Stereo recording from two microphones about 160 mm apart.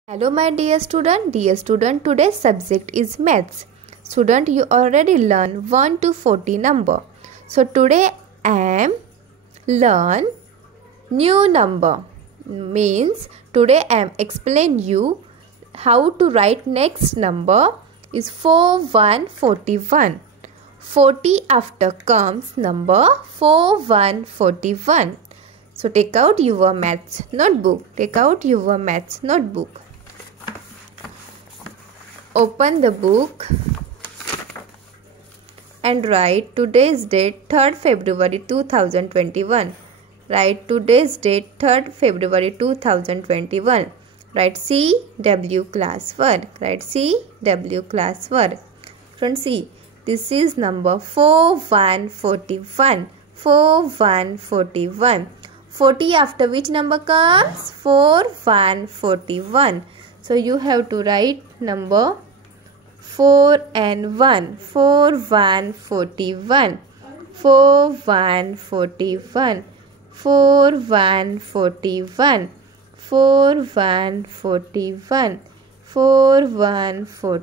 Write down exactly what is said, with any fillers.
Hello my dear student, dear student, today's subject is maths. Student, you already learn one to forty number. So today I am learn new number. Means today I am explain you how to write next number is four one forty-one. forty after comes number four one forty-one. So take out your maths notebook. Take out your maths notebook. Open the book and write today's date third February two thousand twenty-one. Write today's date third February two thousand twenty-one. Write C W class work. Write C W class work. Friends, see, this is number four one forty-one. four one forty-one. forty after which number comes? four one forty-one. So you have to write number four and one. four one forty-one. four one forty-one. four one forty-one. four one forty-one. four one forty-one.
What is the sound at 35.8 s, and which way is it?
A woman's voice, 35° right (ahead or behind).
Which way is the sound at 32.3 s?
45° right (ahead or behind).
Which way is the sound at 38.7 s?
40° right (ahead or behind).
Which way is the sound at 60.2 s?
25° right (ahead or behind).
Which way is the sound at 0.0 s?
40° right (ahead or behind).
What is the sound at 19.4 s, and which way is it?
A woman's voice, 40° right (ahead or behind).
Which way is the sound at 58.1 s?
30° right (ahead or behind).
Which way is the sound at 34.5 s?
15° left (ahead or behind).